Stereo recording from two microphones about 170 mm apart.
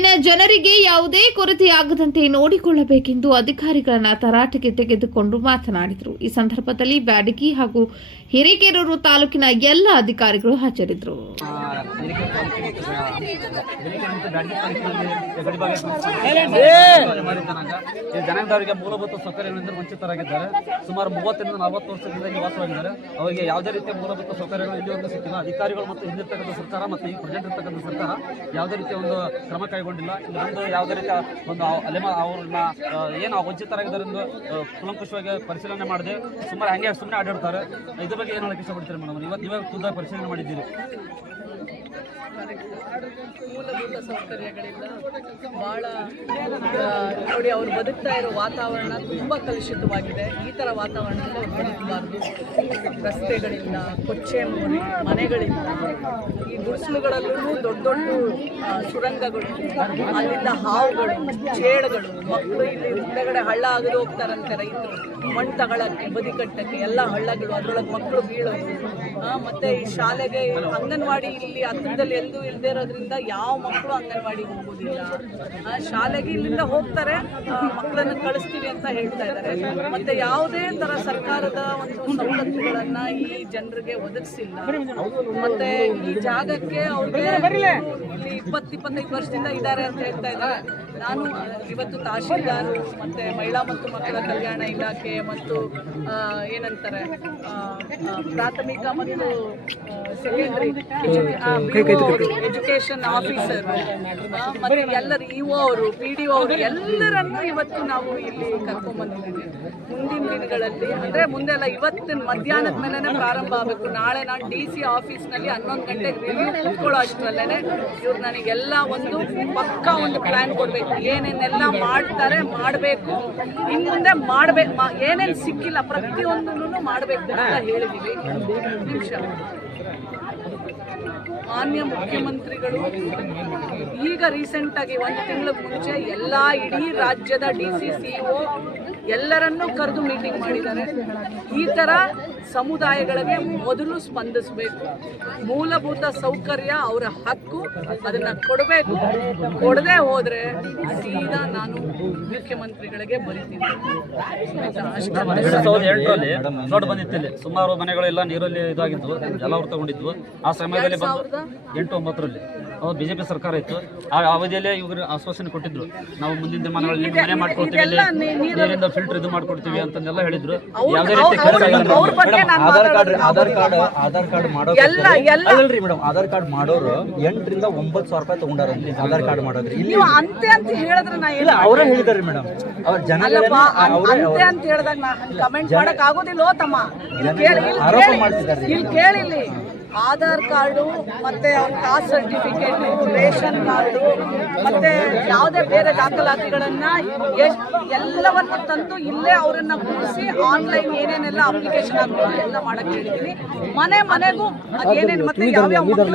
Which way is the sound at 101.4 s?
10° left (ahead or behind).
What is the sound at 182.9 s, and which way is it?
A man's voice, 20° left (ahead or behind).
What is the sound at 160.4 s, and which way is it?
Speech, centre (ahead or behind).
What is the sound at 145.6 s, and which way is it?
Speech, centre (ahead or behind).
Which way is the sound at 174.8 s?
Centre (ahead or behind).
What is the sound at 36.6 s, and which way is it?
A man's voice, 10° right (ahead or behind).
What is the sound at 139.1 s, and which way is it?
Speech, 5° left (ahead or behind).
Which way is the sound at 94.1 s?
Centre (ahead or behind).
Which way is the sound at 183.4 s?
20° left (ahead or behind).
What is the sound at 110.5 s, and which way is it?
Speech, 10° left (ahead or behind).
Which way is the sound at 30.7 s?
15° right (ahead or behind).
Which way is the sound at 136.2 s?
5° left (ahead or behind).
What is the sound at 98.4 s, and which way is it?
Speech, 15° left (ahead or behind).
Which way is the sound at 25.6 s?
5° right (ahead or behind).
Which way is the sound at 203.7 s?
5° left (ahead or behind).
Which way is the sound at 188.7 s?
10° left (ahead or behind).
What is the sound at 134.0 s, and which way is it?
Speech, centre (ahead or behind).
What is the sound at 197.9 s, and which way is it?
A man's voice, 10° left (ahead or behind).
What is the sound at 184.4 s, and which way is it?
A man's voice, 10° left (ahead or behind).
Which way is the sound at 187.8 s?
30° left (ahead or behind).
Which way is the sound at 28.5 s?
Centre (ahead or behind).